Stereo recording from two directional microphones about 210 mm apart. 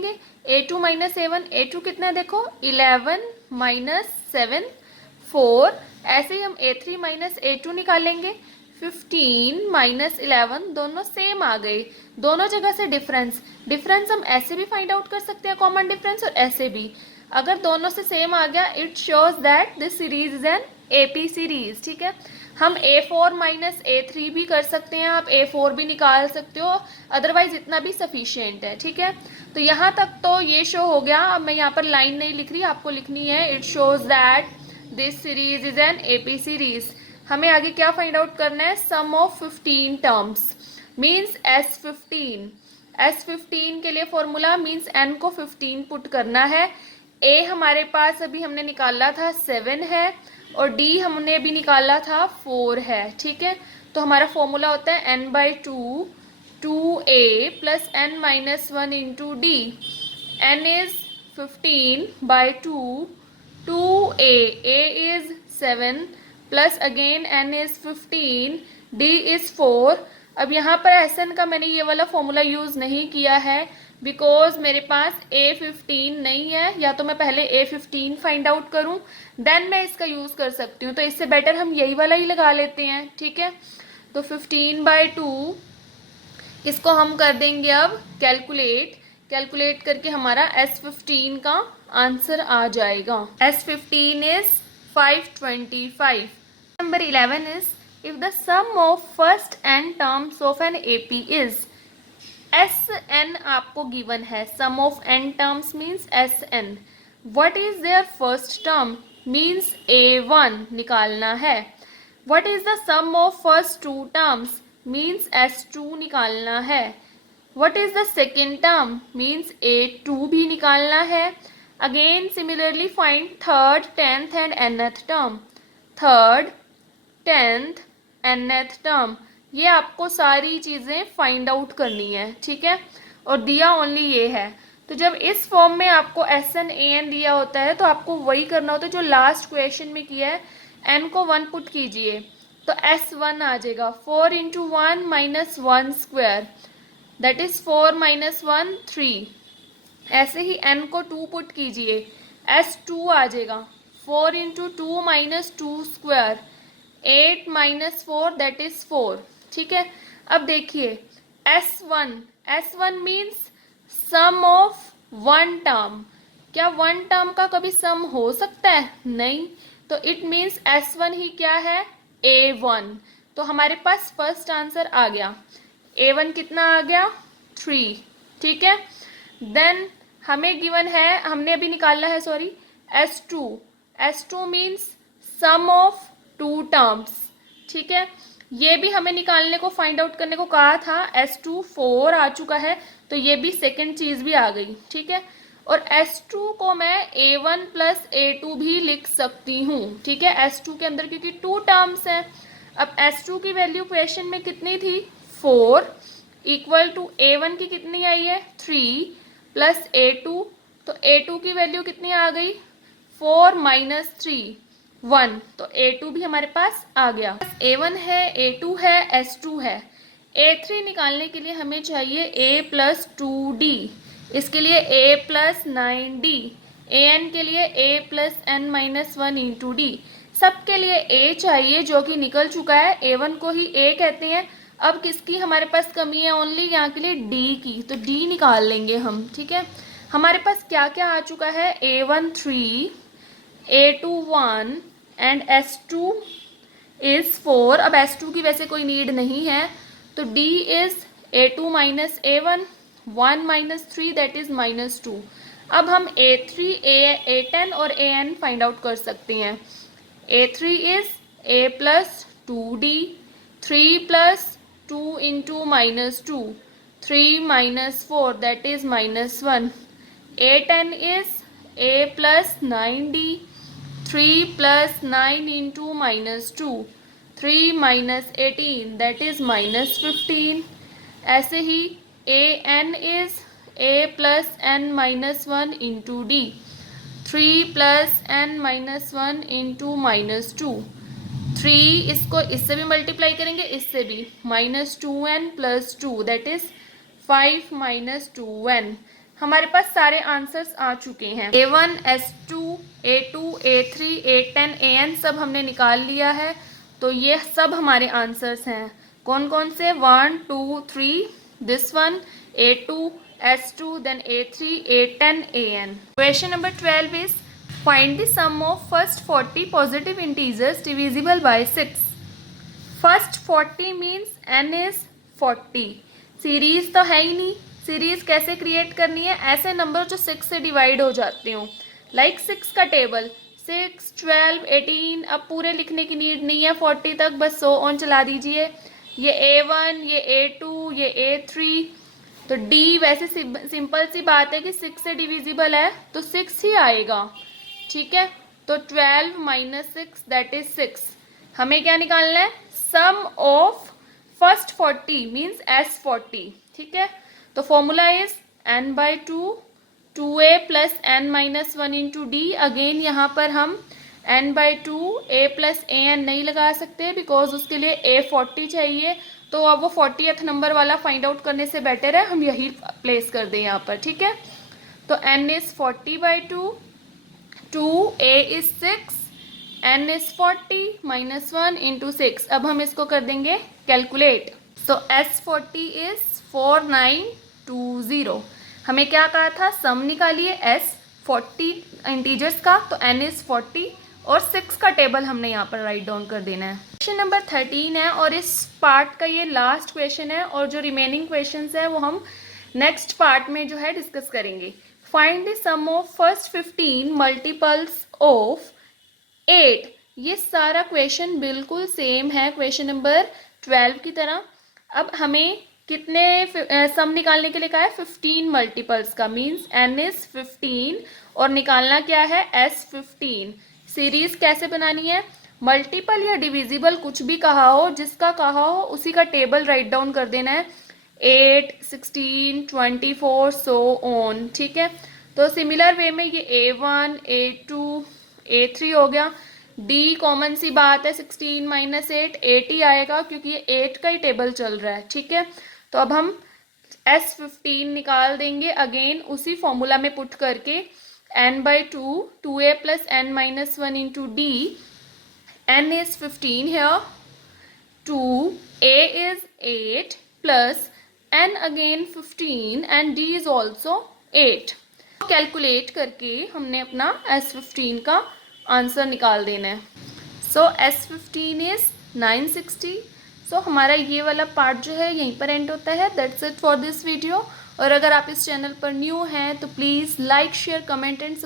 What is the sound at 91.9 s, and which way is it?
A woman's voice, 15° right (ahead or behind).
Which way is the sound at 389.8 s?
15° right (ahead or behind).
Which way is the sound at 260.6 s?
15° right (ahead or behind).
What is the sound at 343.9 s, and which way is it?
A woman's voice, 15° right (ahead or behind).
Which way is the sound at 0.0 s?
15° right (ahead or behind).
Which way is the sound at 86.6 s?
15° right (ahead or behind).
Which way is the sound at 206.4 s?
15° right (ahead or behind).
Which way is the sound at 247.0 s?
15° right (ahead or behind).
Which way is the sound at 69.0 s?
15° right (ahead or behind).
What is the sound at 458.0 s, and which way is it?
A woman's voice, 10° right (ahead or behind).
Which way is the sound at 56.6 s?
15° right (ahead or behind).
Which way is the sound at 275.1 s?
20° right (ahead or behind).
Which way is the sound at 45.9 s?
15° right (ahead or behind).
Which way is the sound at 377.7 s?
15° right (ahead or behind).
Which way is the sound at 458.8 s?
15° right (ahead or behind).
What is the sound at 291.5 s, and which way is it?
A woman's voice, 15° right (ahead or behind).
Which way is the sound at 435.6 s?
15° right (ahead or behind).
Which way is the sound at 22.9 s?
15° right (ahead or behind).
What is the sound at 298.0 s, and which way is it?
A woman's voice, 15° right (ahead or behind).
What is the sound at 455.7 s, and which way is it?
A woman's voice, 15° right (ahead or behind).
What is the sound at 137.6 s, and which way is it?
A woman's voice, 15° right (ahead or behind).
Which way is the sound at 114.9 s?
15° right (ahead or behind).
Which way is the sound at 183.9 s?
15° right (ahead or behind).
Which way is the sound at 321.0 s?
10° right (ahead or behind).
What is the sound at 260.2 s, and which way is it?
A woman's voice, 15° right (ahead or behind).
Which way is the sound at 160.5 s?
15° right (ahead or behind).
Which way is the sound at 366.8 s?
15° right (ahead or behind).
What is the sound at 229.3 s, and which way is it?
A woman's voice, 15° right (ahead or behind).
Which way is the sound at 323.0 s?
15° right (ahead or behind).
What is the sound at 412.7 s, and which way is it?
A woman's voice, 20° right (ahead or behind).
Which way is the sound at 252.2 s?
15° right (ahead or behind).